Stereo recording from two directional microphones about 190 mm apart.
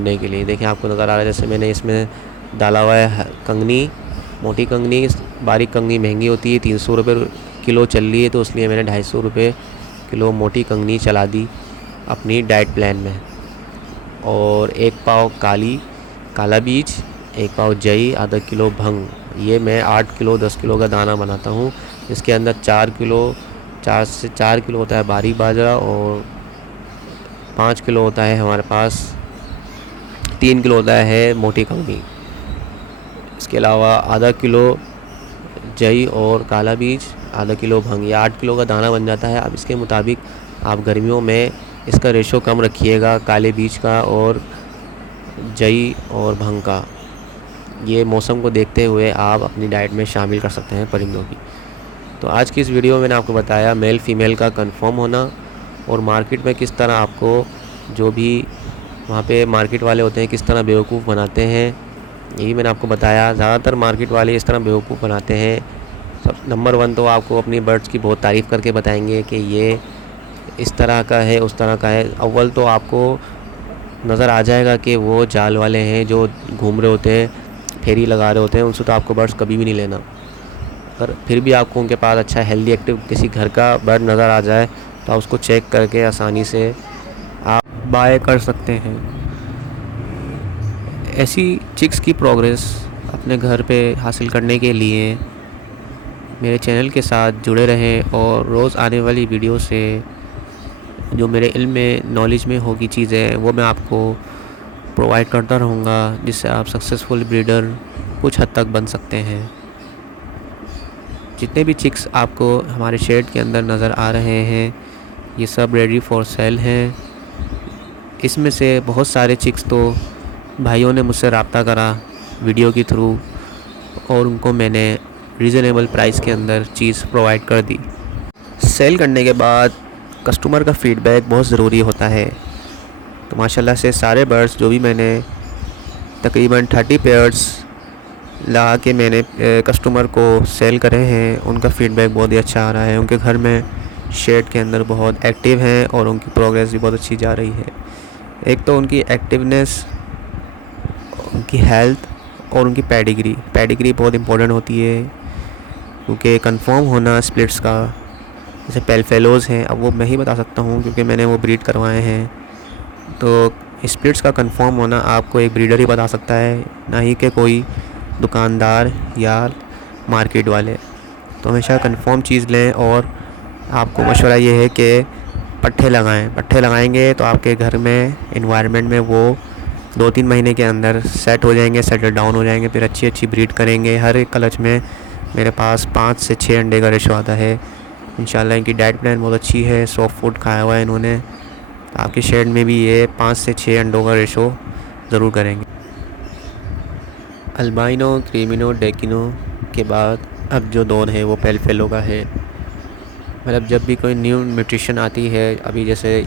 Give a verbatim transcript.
करने के लिए। देखिए आपको नज़र आ रहा है जैसे मैंने इसमें डाला हुआ है कंगनी, मोटी कंगनी। बारीक कंगनी महंगी होती है, तीन सौ रुपये किलो चल रही है, तो इसलिए मैंने ढाई सौ रुपये किलो मोटी कंगनी चला दी अपनी डाइट प्लान में। और एक पाव काली काला बीज, एक पाव जई, आधा किलो भंग। ये मैं आठ किलो दस किलो का दाना बनाता हूँ। इसके अंदर चार किलो चार से चार किलो होता है बारीक बाजरा और पाँच किलो होता है हमारे पास तीन किलो होता है मोटी कंगनी। इसके अलावा आधा किलो जई और काला बीज, आधा किलो भंग, ये आठ किलो का दाना बन जाता है। अब इसके मुताबिक आप गर्मियों में इसका रेशो कम रखिएगा, काले बीज का और जई और भंग का। ये मौसम को देखते हुए आप अपनी डाइट में शामिल कर सकते हैं परिंदों की। तो आज की इस वीडियो में मैंने आपको बताया मेल फीमेल का कंफर्म होना और मार्केट में किस तरह आपको जो भी वहाँ पे मार्केट वाले होते हैं किस तरह बेवकूफ़ बनाते हैं, यही मैंने आपको बताया। ज़्यादातर मार्केट वाले इस तरह बेवकूफ़ बनाते हैं। सब नंबर वन तो आपको अपनी बर्ड्स की बहुत तारीफ़ करके बताएंगे कि ये इस तरह का है उस तरह का है। अव्वल तो आपको नज़र आ जाएगा कि वो जाल वाले हैं जो घूम रहे होते हैं, फेरी लगा रहे होते हैं, उनसे तो आपको बर्ड्स कभी भी नहीं लेना। अगर फिर भी आपको उनके पास अच्छा हेल्दी एक्टिव किसी घर का बर्ड नज़र आ जाए तो आप उसको चेक करके आसानी से आप बाय कर सकते हैं। ऐसी चिक्स की प्रोग्रेस अपने घर पे हासिल करने के लिए मेरे चैनल के साथ जुड़े रहें और रोज़ आने वाली वीडियो से जो मेरे इल्म में नॉलेज में होगी चीज़ें वो मैं आपको प्रोवाइड करता रहूँगा, जिससे आप सक्सेसफुल ब्रीडर कुछ हद तक बन सकते हैं। जितने भी चिक्स आपको हमारे शेड के अंदर नज़र आ रहे हैं ये सब रेडी फॉर सेल हैं। इसमें से बहुत सारे चिक्स तो भाइयों ने मुझसे रब्ता करा वीडियो के थ्रू और उनको मैंने रीज़नेबल प्राइस के अंदर चीज़ प्रोवाइड कर दी। सेल करने के बाद कस्टमर का फ़ीडबैक बहुत ज़रूरी होता है। तो माशाल्लाह से सारे बर्ड्स जो भी मैंने तकरीबन थर्टी पेयर्स ला के मैंने कस्टमर को सेल करे हैं, उनका फ़ीडबैक बहुत ही अच्छा आ रहा है। उनके घर में शेड के अंदर बहुत एक्टिव हैं और उनकी प्रोग्रेस भी बहुत अच्छी जा रही है। एक तो उनकी एक्टिवनेस, उनकी हेल्थ और उनकी पेडिग्री पेडिग्री बहुत इंपॉर्टेंट होती है, क्योंकि कंफर्म होना स्प्लिट्स का जैसे पेलफेलोज़ हैं, अब वो मैं ही बता सकता हूँ क्योंकि मैंने वो ब्रीड करवाए हैं। तो स्प्लिट्स का कंफर्म होना आपको एक ब्रीडर ही बता सकता है, ना ही कि कोई दुकानदार या मार्केट वाले। तो हमेशा कंफर्म चीज़ लें और आपको मशवरा ये है कि पट्ठे लगाएं। पट्ठे लगाएंगे तो आपके घर में इन्वायरमेंट में वो दो तीन महीने के अंदर सेट हो जाएंगे, सेटल डाउन हो जाएंगे, फिर अच्छी अच्छी ब्रीड करेंगे। हर एक क्लच में मेरे पास पाँच से छः अंडे का रेशो आता है। इंशाल्लाह इनकी डाइट प्लान बहुत अच्छी है, सॉफ्ट फूड खाया हुआ है इन्होंने। आपके शेड में भी ये पाँच से छः अंडों का रेशो ज़रूर करेंगे। अल्बाइनो, क्रीमिनो, डेकिनो के बाद अब जो दौर है वो पेलफेलो का है। मतलब जब भी कोई न्यू न्यूट्रिशन आती है, अभी जैसे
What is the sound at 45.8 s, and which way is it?
Speech, 50° right (ahead or behind).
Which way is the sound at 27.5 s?
50° right (ahead or behind).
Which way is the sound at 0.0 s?
50° right (ahead or behind).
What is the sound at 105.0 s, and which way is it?
Speech, 65° right (ahead or behind).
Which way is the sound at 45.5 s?
50° right (ahead or behind).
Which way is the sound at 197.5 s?
60° right (ahead or behind).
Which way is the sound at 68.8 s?
50° right (ahead or behind).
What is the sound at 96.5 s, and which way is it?
Speech, 60° right (ahead or behind).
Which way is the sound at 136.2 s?
70° right (ahead or behind).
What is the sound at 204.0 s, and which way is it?
Speech, 60° right (ahead or behind).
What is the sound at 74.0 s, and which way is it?
Speech, 55° right (ahead or behind).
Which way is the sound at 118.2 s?
60° right (ahead or behind).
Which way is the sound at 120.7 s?
60° right (ahead or behind).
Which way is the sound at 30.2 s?
50° right (ahead or behind).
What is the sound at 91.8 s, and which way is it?
Speech, 60° right (ahead or behind).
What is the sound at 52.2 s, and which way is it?
Speech, 55° right (ahead or behind).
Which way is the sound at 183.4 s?
80° right.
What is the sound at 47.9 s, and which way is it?
Speech, 50° right (ahead or behind).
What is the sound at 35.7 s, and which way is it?
Speech, 50° right (ahead or behind).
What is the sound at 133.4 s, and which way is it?
Speech, 65° right (ahead or behind).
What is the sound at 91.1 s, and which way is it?
Speech, 60° right (ahead or behind).